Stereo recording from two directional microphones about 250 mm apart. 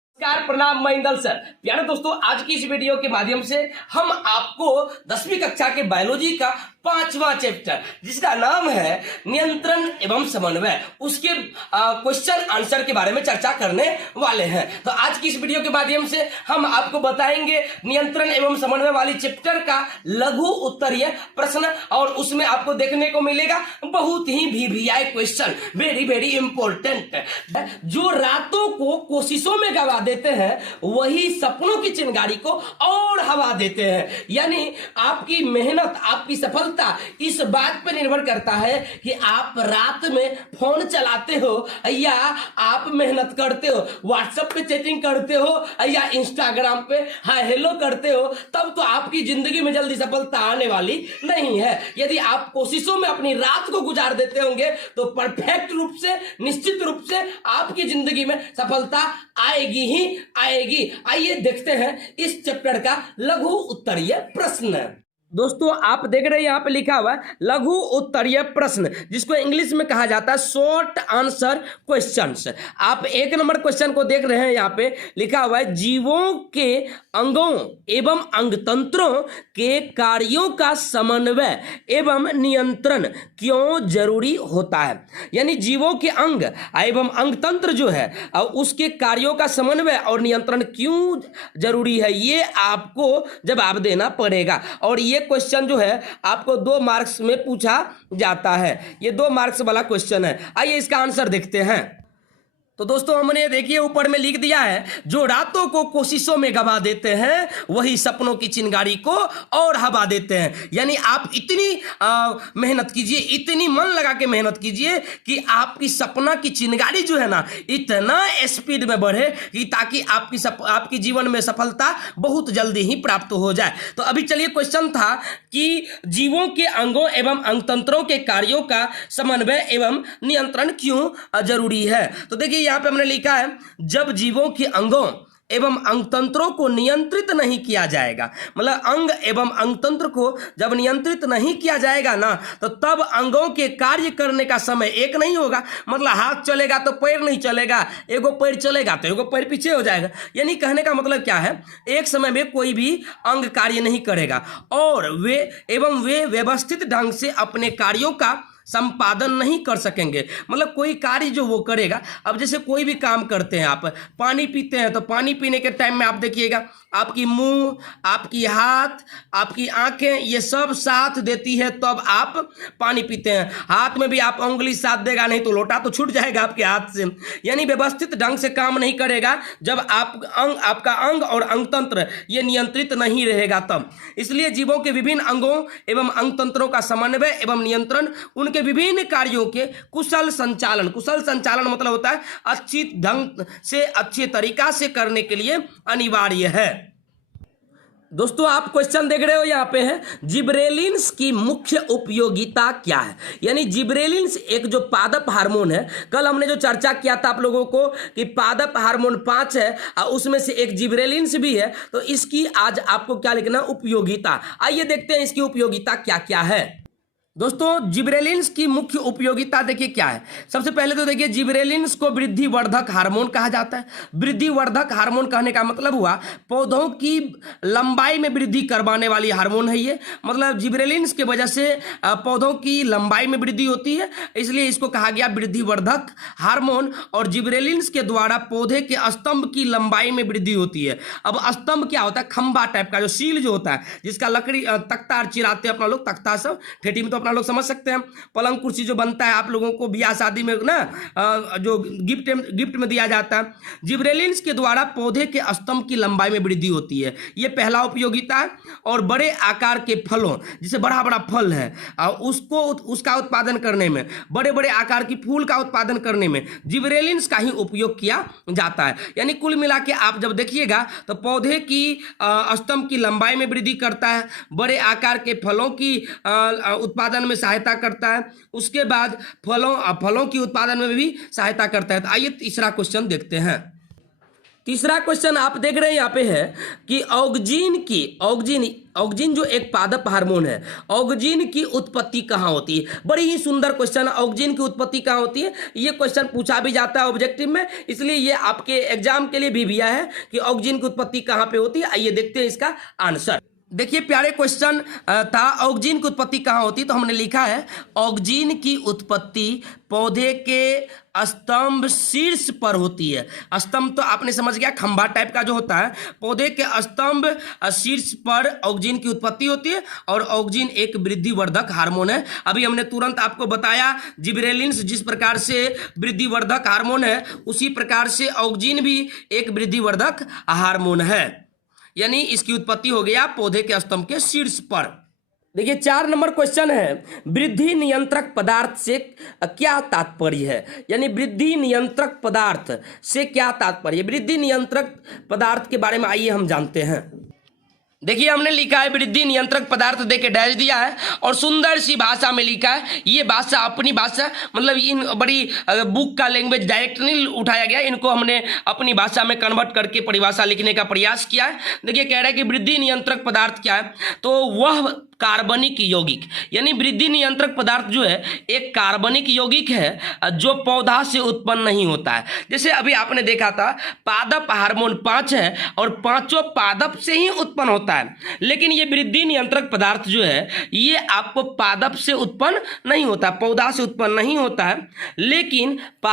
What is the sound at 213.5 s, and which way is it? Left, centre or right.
Speech, centre.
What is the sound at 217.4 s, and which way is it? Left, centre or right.
Speech, centre.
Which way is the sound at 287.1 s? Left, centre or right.
Centre.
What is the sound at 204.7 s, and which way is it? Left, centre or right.
Speech, centre.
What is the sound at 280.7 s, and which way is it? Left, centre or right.
Speech, centre.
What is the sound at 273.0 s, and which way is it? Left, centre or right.
Speech, centre.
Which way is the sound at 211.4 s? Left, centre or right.
Centre.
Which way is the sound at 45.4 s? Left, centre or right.
Left.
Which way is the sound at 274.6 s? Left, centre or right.
Centre.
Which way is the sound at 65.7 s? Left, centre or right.
Centre.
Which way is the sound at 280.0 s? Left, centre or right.
Left.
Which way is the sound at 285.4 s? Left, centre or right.
Centre.